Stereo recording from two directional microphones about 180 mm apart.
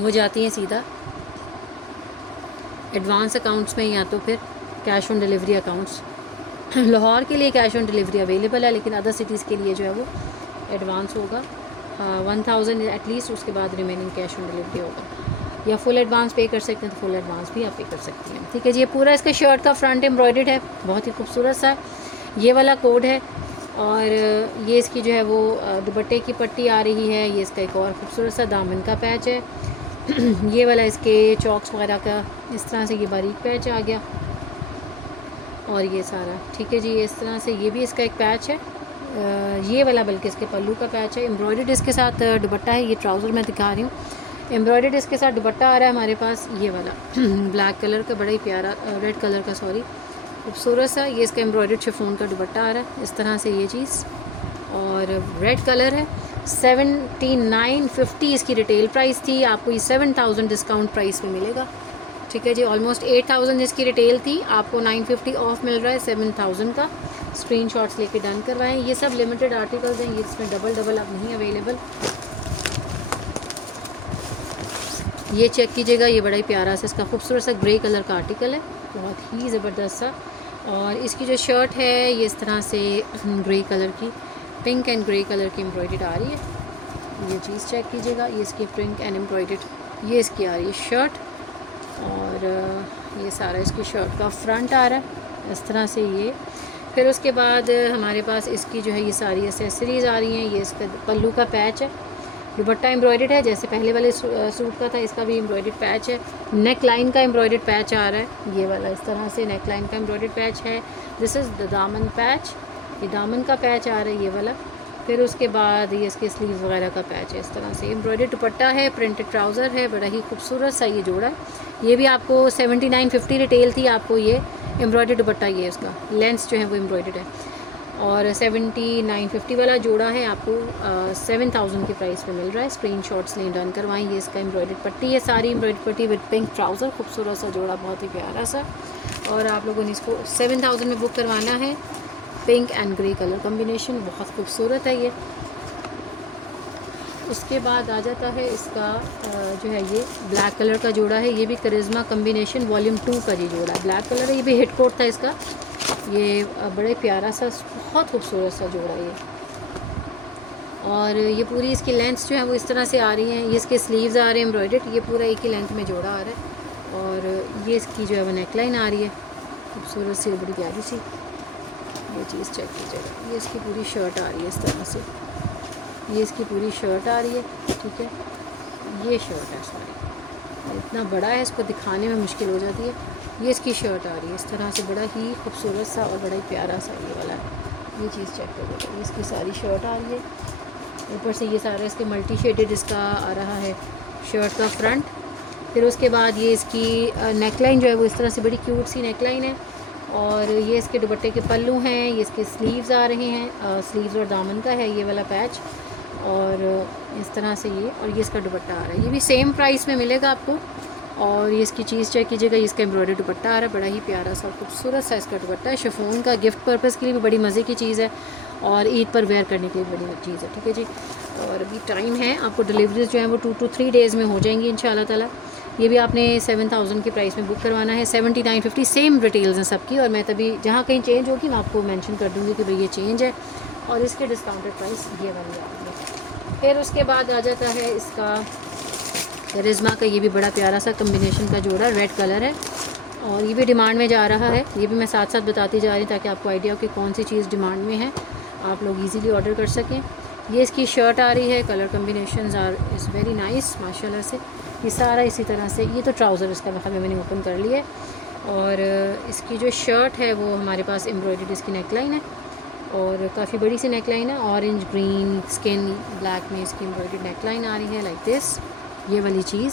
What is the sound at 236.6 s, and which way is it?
Speech, 70° left (ahead or behind).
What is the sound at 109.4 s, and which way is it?
Speech, 55° left (ahead or behind).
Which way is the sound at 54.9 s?
60° left (ahead or behind).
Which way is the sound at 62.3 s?
50° left (ahead or behind).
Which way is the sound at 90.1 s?
55° left (ahead or behind).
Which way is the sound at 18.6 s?
60° left (ahead or behind).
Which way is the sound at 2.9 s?
65° left (ahead or behind).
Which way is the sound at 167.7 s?
65° left (ahead or behind).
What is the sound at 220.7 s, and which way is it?
Speech, 70° left (ahead or behind).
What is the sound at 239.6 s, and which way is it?
Speech, 65° left (ahead or behind).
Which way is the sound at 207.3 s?
60° left (ahead or behind).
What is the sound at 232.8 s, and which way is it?
Speech, 65° left (ahead or behind).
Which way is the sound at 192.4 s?
65° left (ahead or behind).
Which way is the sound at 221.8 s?
65° left (ahead or behind).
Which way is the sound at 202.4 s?
60° left (ahead or behind).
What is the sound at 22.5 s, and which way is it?
Speech, 60° left (ahead or behind).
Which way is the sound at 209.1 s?
55° left (ahead or behind).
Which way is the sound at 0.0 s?
65° left (ahead or behind).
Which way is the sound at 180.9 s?
65° left (ahead or behind).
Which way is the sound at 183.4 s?
55° left (ahead or behind).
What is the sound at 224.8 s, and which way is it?
Speech, 60° left (ahead or behind).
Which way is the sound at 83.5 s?
70° left (ahead or behind).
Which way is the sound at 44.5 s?
60° left (ahead or behind).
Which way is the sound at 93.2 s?
65° left (ahead or behind).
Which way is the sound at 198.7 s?
65° left (ahead or behind).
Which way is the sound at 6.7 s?
70° left (ahead or behind).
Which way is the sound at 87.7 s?
80° left.